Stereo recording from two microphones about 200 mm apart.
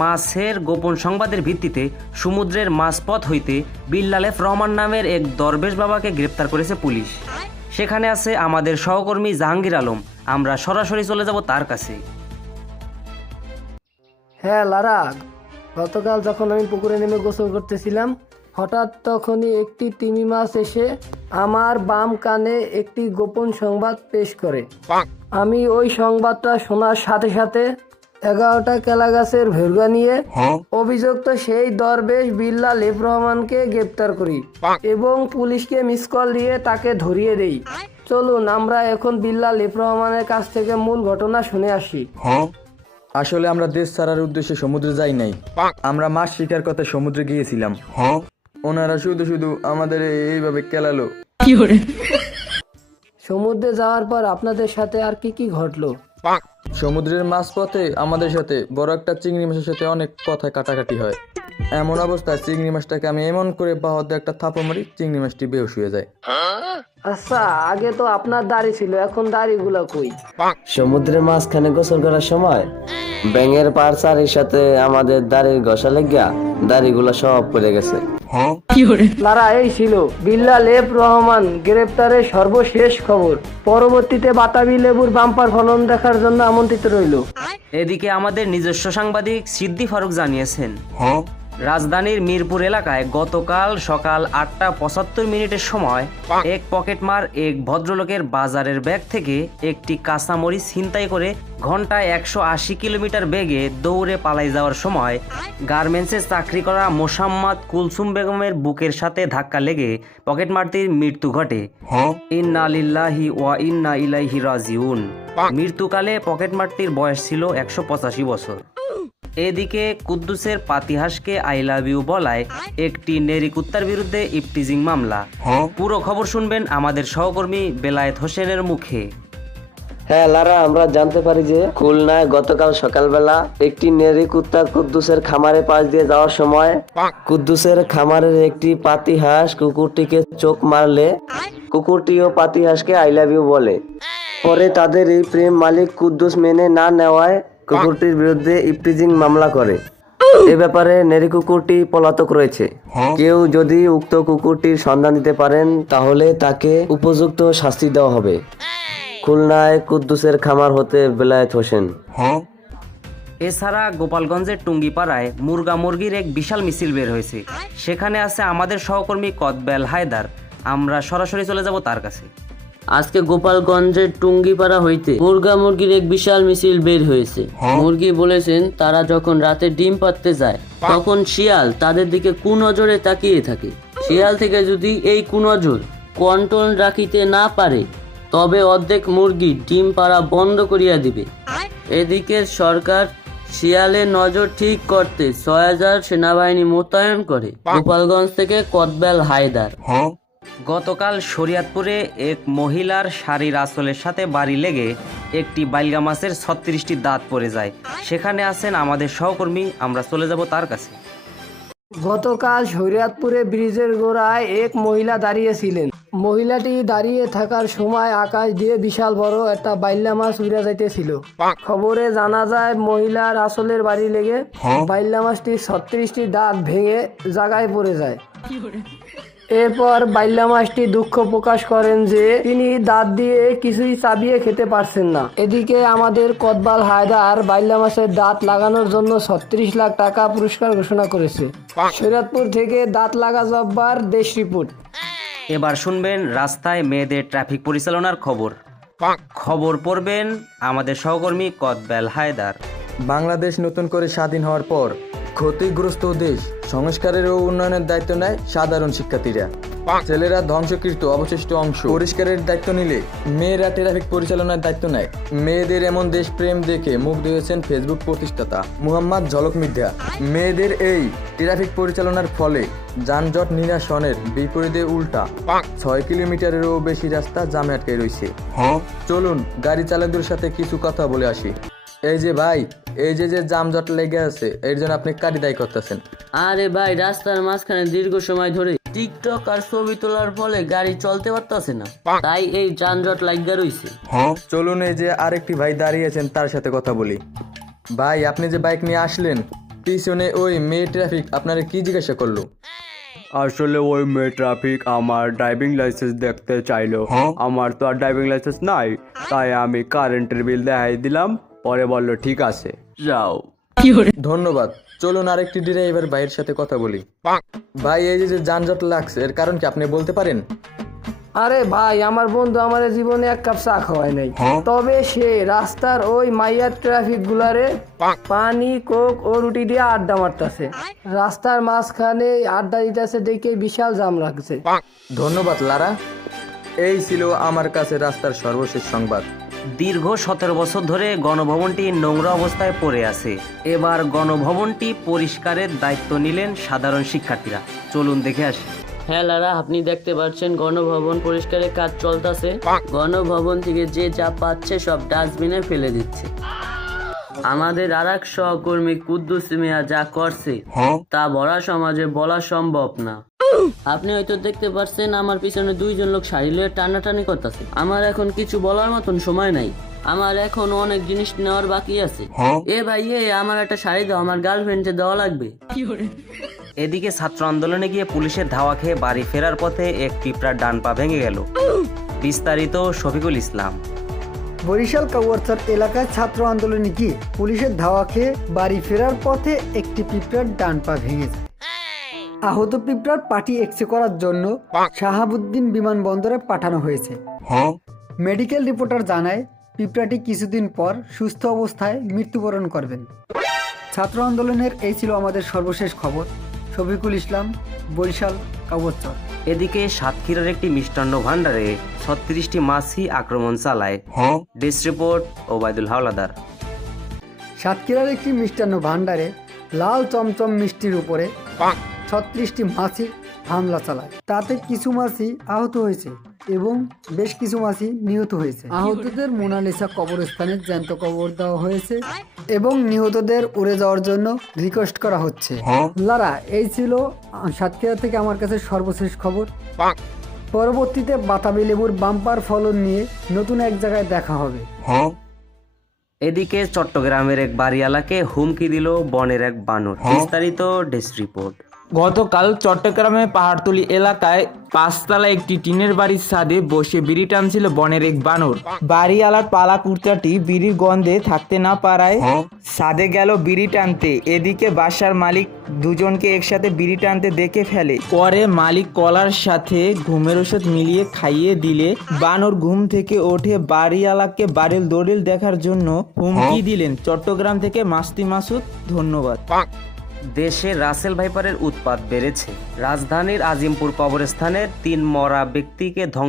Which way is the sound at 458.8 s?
25° left (ahead or behind).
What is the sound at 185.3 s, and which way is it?
Speech, 15° left (ahead or behind).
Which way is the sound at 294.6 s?
10° left (ahead or behind).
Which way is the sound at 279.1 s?
15° left (ahead or behind).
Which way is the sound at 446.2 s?
5° left (ahead or behind).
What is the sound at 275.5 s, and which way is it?
Speech, centre (ahead or behind).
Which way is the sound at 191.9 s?
15° left (ahead or behind).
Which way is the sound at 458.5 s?
Centre (ahead or behind).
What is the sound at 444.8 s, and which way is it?
Speech, centre (ahead or behind).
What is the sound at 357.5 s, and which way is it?
Speech, 10° left (ahead or behind).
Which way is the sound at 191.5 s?
Centre (ahead or behind).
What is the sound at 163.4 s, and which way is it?
Speech, 10° left (ahead or behind).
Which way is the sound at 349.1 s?
25° left (ahead or behind).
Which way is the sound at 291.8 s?
Centre (ahead or behind).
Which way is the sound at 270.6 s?
10° left (ahead or behind).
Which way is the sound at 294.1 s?
Centre (ahead or behind).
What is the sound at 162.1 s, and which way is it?
Music, centre (ahead or behind).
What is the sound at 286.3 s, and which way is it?
Speech, 25° left (ahead or behind).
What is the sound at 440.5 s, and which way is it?
Speech, 10° left (ahead or behind).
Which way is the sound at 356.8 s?
Centre (ahead or behind).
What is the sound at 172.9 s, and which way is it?
Speech, 20° left (ahead or behind).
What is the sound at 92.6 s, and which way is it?
Speech, 5° left (ahead or behind).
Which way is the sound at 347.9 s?
Centre (ahead or behind).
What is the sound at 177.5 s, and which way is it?
Speech, centre (ahead or behind).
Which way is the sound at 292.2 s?
25° left (ahead or behind).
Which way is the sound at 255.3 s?
10° left (ahead or behind).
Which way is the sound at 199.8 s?
Centre (ahead or behind).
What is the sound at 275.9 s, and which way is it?
Speech, 10° left (ahead or behind).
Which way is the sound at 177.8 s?
25° left (ahead or behind).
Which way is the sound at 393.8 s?
5° left (ahead or behind).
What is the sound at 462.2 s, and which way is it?
Speech, centre (ahead or behind).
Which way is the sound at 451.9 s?
25° left (ahead or behind).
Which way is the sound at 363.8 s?
25° left (ahead or behind).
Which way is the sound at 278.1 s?
5° right (ahead or behind).